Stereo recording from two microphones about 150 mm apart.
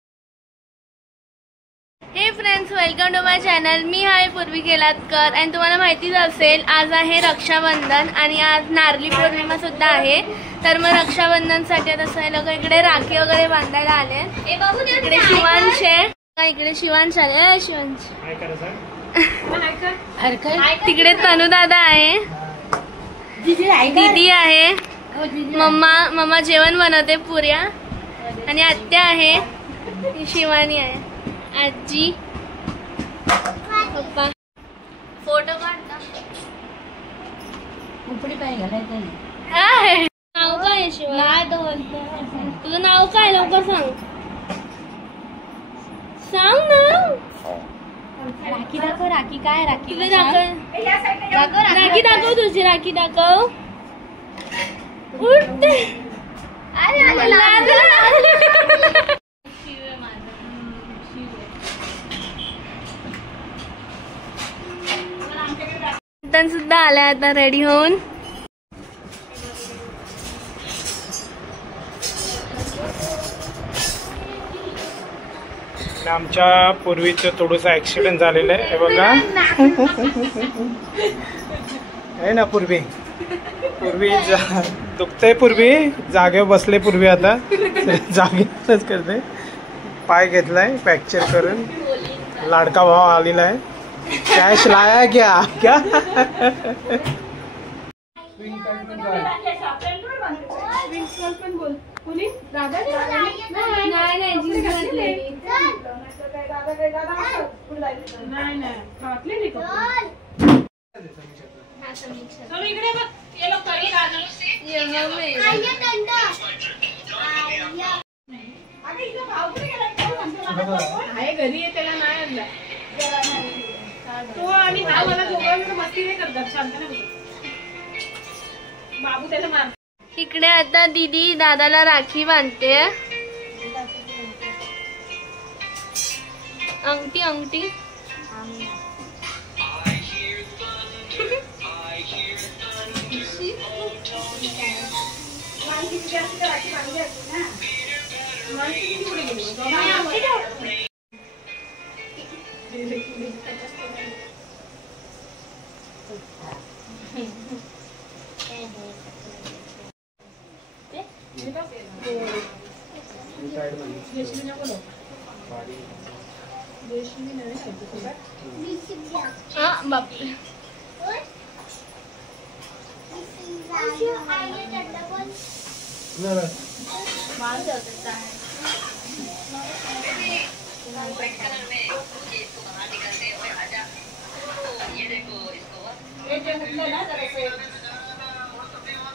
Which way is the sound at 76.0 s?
10° left (ahead or behind).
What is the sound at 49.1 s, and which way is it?
A woman's voice, 50° left (ahead or behind).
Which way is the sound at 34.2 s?
40° right (ahead or behind).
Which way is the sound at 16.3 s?
25° left (ahead or behind).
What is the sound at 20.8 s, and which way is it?
A woman's voice, 10° left (ahead or behind).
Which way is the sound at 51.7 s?
50° right (ahead or behind).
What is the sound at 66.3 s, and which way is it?
A woman's voice, 10° left (ahead or behind).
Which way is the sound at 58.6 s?
20° right (ahead or behind).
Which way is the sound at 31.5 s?
45° right (ahead or behind).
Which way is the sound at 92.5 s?
30° left (ahead or behind).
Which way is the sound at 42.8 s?
45° right (ahead or behind).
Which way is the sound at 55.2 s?
45° right (ahead or behind).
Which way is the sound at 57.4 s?
55° right (ahead or behind).